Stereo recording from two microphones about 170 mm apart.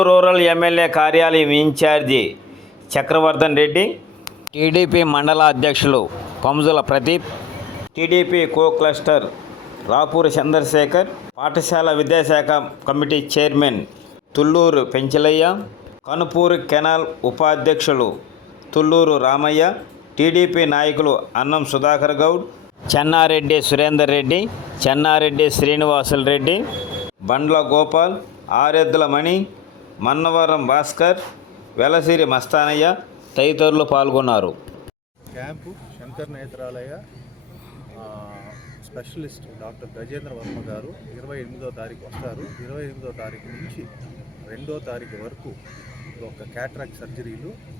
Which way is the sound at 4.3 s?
25° left (ahead or behind).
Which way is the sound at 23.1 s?
30° left (ahead or behind).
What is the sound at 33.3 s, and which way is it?
Speech, 30° left (ahead or behind).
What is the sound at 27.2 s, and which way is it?
Speech, 45° left (ahead or behind).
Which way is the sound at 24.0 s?
35° left (ahead or behind).